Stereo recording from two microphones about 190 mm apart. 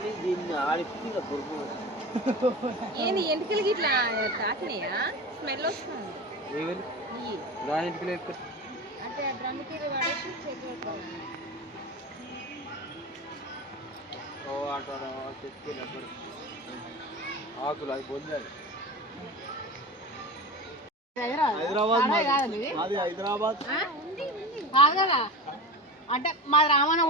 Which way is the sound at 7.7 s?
Centre (ahead or behind).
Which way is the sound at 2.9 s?
55° right (ahead or behind).